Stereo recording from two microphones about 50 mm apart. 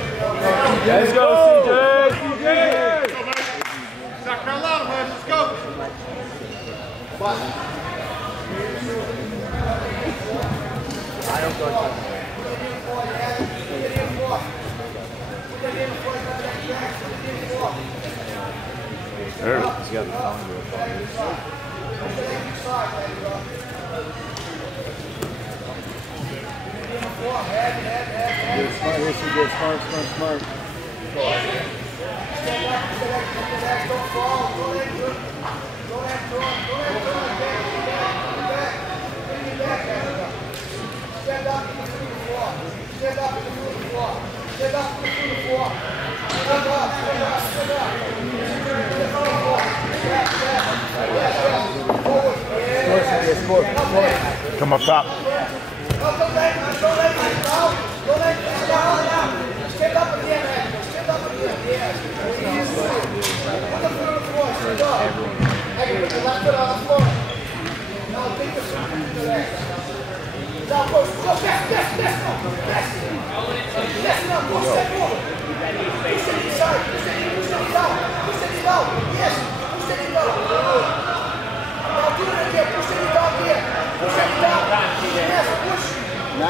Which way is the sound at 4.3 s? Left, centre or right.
Centre.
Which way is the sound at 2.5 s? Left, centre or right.
Left.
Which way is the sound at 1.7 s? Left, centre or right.
Centre.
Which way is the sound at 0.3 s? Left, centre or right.
Centre.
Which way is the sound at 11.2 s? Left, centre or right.
Centre.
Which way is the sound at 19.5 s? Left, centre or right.
Centre.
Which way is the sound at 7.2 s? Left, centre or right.
Centre.